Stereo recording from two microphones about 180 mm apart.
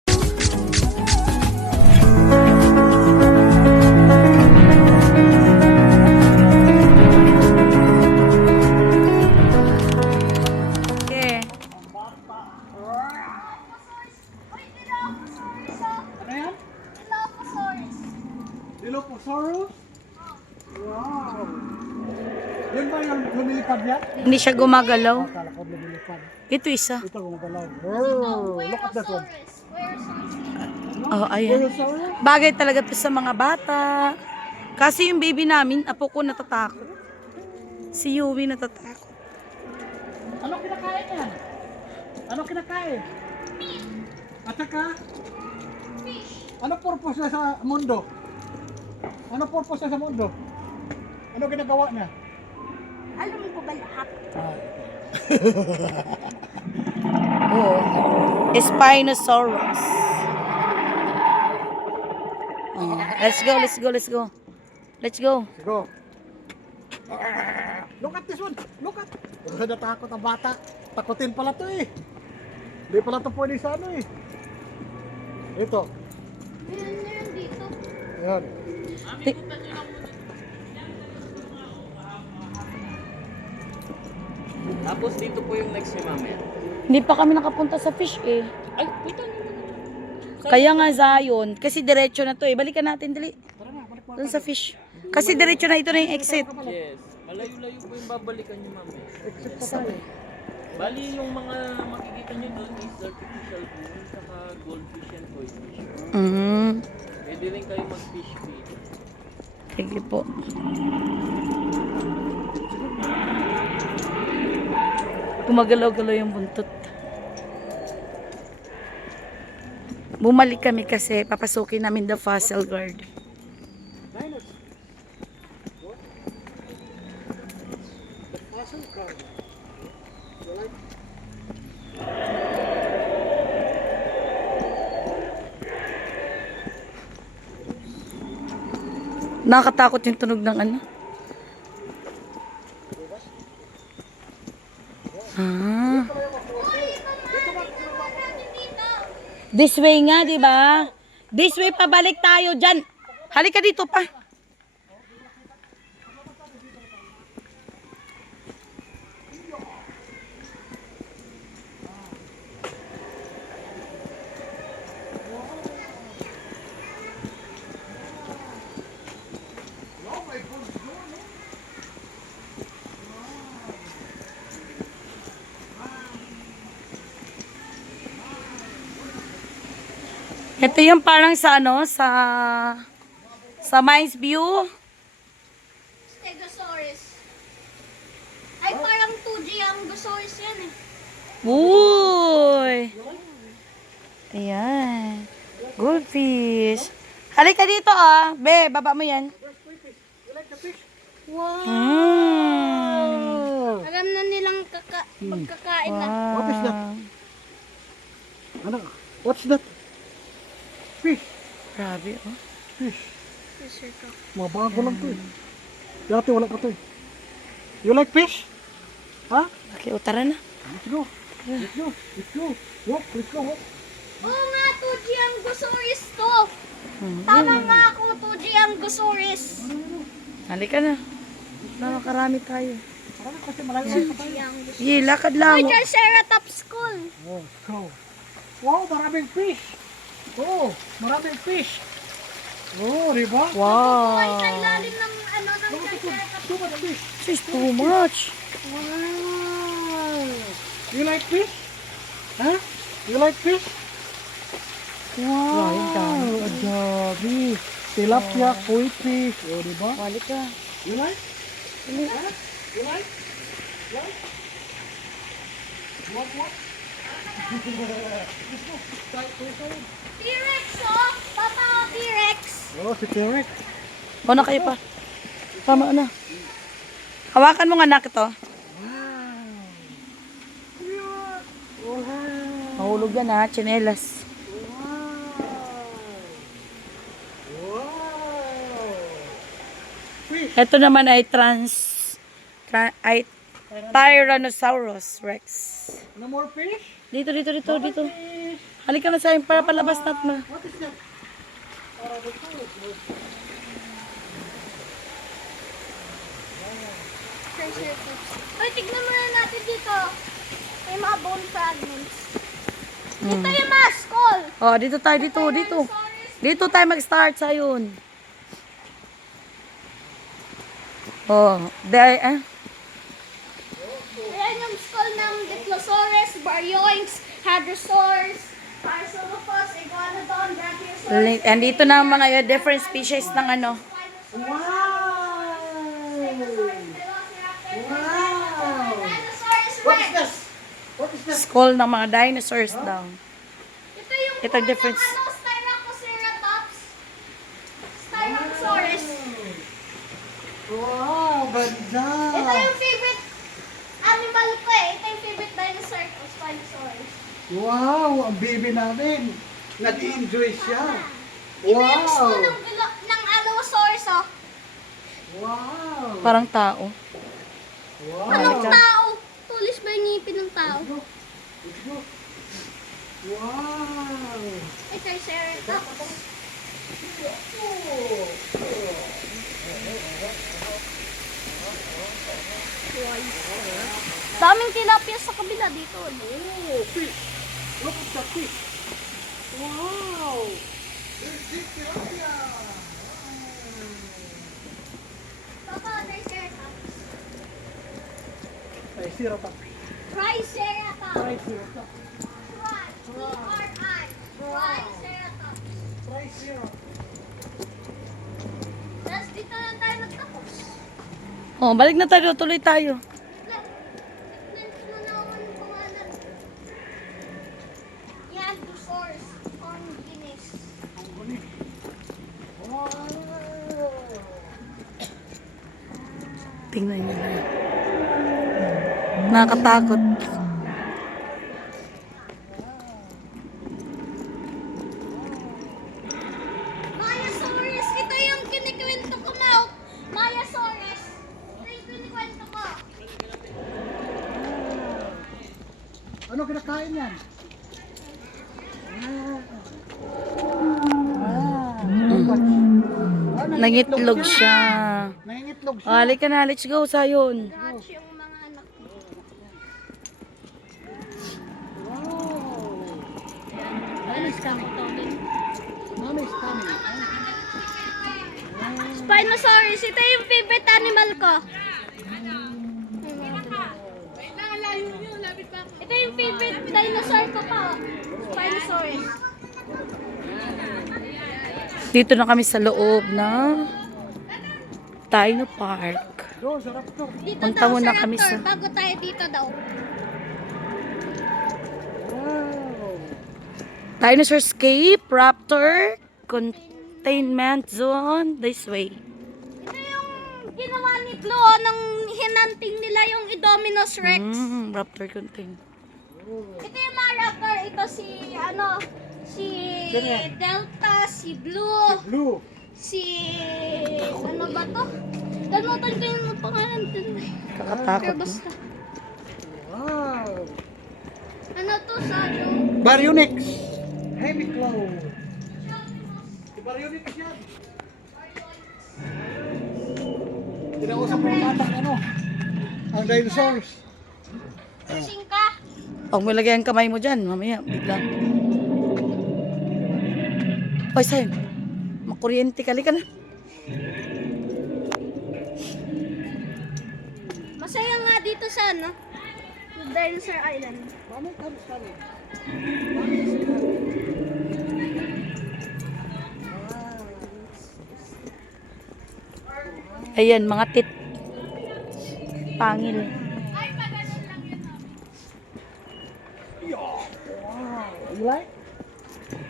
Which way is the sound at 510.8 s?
50° left (ahead or behind).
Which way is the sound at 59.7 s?
25° right (ahead or behind).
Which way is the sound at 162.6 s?
10° left (ahead or behind).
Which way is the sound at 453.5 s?
20° right (ahead or behind).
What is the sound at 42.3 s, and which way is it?
Speech, centre (ahead or behind).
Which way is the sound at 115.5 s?
5° left (ahead or behind).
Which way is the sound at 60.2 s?
30° right (ahead or behind).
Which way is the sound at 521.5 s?
50° left (ahead or behind).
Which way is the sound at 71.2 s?
20° left (ahead or behind).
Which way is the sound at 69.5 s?
25° left (ahead or behind).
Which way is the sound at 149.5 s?
30° right (ahead or behind).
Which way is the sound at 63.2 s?
5° right (ahead or behind).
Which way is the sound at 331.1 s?
20° right (ahead or behind).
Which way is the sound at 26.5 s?
5° right (ahead or behind).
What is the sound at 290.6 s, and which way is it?
A man's voice, 35° right (ahead or behind).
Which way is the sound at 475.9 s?
30° left (ahead or behind).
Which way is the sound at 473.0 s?
60° left (ahead or behind).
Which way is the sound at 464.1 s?
40° left (ahead or behind).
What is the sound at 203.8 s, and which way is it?
Speech, 60° right (ahead or behind).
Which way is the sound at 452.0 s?
25° right (ahead or behind).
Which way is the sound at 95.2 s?
15° right (ahead or behind).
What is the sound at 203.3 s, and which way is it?
Cat, 30° right (ahead or behind).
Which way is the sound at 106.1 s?
20° right (ahead or behind).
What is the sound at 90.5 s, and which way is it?
A woman's voice, 30° right (ahead or behind).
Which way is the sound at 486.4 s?
20° left (ahead or behind).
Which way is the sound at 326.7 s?
50° right (ahead or behind).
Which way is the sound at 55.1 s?
35° left (ahead or behind).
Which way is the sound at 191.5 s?
35° right (ahead or behind).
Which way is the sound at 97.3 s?
35° left (ahead or behind).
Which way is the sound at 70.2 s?
35° left (ahead or behind).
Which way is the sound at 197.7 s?
25° right (ahead or behind).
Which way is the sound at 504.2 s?
10° right (ahead or behind).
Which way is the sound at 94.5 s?
25° right (ahead or behind).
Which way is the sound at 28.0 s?
25° left (ahead or behind).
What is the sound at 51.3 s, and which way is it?
A man's voice, 45° left (ahead or behind).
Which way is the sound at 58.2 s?
40° right (ahead or behind).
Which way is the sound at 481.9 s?
10° right (ahead or behind).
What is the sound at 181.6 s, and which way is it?
A woman's voice, 10° right (ahead or behind).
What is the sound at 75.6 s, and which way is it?
Speech, 30° left (ahead or behind).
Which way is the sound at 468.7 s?
45° left (ahead or behind).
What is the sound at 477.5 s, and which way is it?
Speech, 25° left (ahead or behind).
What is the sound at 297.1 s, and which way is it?
A man's voice, 35° right (ahead or behind).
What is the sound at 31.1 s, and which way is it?
Speech, centre (ahead or behind).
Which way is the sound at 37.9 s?
10° right (ahead or behind).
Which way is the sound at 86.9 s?
30° right (ahead or behind).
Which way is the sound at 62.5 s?
10° right (ahead or behind).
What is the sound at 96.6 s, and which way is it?
Speech, 35° left (ahead or behind).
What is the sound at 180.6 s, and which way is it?
Speech, centre (ahead or behind).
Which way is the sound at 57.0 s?
35° right (ahead or behind).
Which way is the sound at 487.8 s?
60° left (ahead or behind).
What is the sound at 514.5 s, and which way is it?
A child's voice, 20° left (ahead or behind).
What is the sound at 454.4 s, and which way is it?
Speech, 10° left (ahead or behind).